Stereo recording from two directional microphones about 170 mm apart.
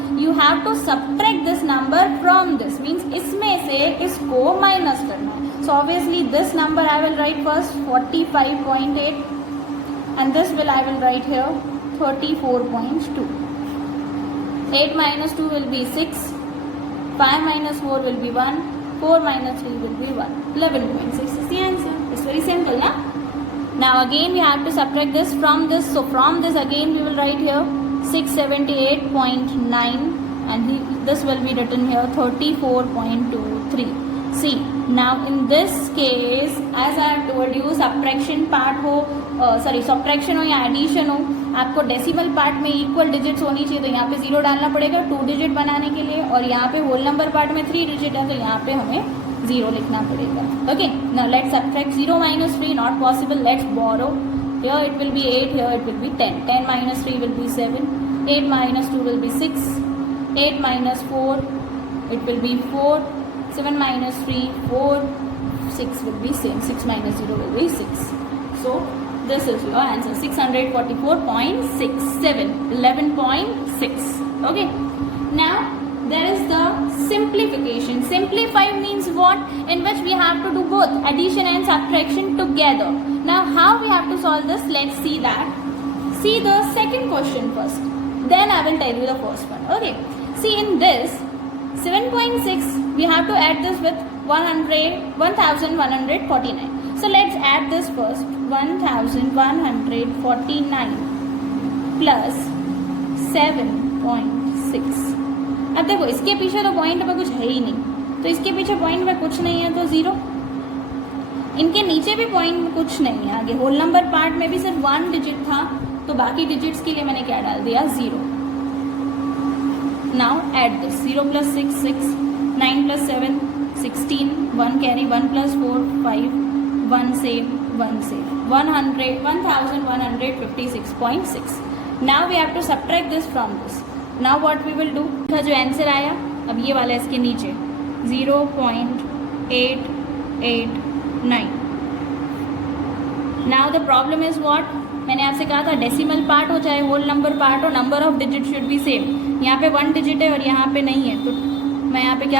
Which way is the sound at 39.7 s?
30° right (ahead or behind).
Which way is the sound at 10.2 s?
25° right (ahead or behind).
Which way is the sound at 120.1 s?
35° right (ahead or behind).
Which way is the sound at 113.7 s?
35° right (ahead or behind).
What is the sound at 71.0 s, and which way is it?
A woman's voice, 30° right (ahead or behind).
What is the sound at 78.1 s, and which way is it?
A woman's voice, 30° right (ahead or behind).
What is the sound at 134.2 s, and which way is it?
A woman's voice, 30° right (ahead or behind).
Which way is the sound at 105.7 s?
30° right (ahead or behind).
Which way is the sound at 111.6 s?
35° right (ahead or behind).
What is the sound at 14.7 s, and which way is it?
A woman's voice, 25° right (ahead or behind).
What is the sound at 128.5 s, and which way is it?
A woman's voice, 30° right (ahead or behind).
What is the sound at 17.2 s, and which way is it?
A woman's voice, 25° right (ahead or behind).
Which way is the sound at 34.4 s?
25° right (ahead or behind).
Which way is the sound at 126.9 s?
35° right (ahead or behind).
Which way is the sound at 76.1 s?
35° right (ahead or behind).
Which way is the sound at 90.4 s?
30° right (ahead or behind).